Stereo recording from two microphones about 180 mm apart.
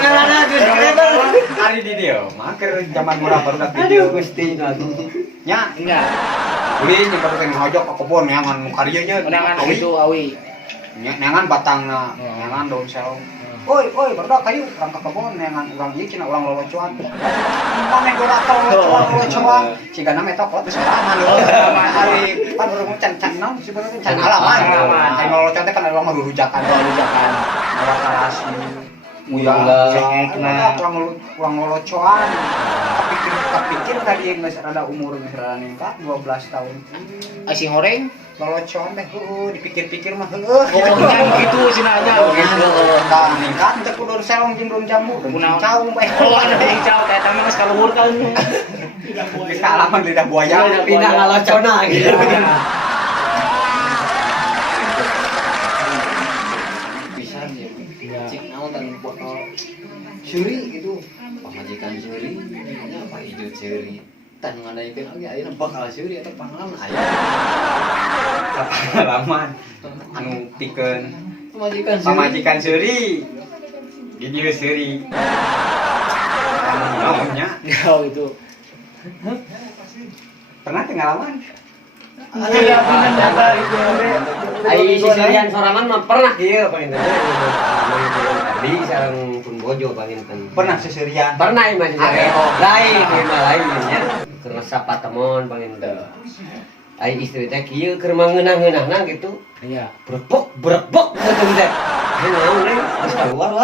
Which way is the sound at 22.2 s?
15° right (ahead or behind).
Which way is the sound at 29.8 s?
10° right (ahead or behind).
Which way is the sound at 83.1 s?
Centre (ahead or behind).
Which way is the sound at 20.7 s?
Centre (ahead or behind).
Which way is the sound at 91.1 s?
10° right (ahead or behind).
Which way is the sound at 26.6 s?
Centre (ahead or behind).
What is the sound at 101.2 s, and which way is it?
Speech, centre (ahead or behind).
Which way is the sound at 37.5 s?
50° left (ahead or behind).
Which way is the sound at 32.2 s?
Centre (ahead or behind).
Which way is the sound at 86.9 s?
Centre (ahead or behind).